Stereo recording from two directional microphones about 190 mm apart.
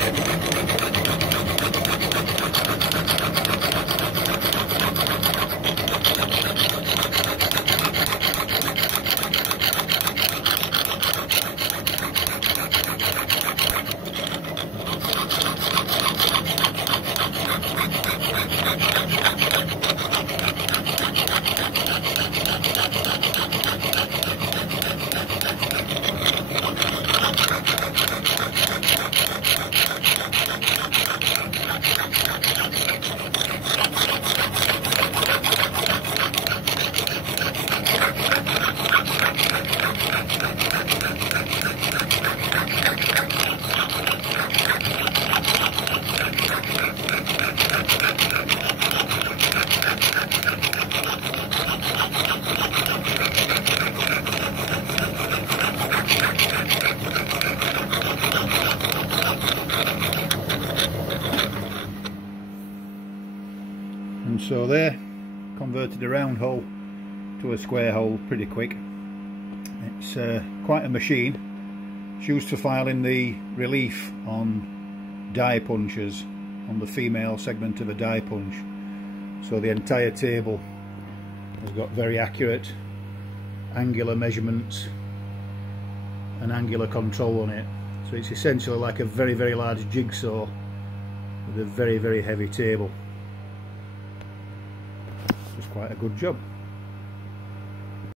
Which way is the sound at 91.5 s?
15° left (ahead or behind).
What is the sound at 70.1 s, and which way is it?
Speech, 10° left (ahead or behind).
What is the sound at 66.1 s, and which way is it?
Speech, 10° left (ahead or behind).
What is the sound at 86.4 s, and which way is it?
Speech, 15° left (ahead or behind).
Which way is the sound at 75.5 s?
10° left (ahead or behind).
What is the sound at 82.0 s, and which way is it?
Speech, 20° left (ahead or behind).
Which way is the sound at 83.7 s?
15° left (ahead or behind).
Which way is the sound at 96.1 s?
15° left (ahead or behind).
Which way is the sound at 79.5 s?
15° left (ahead or behind).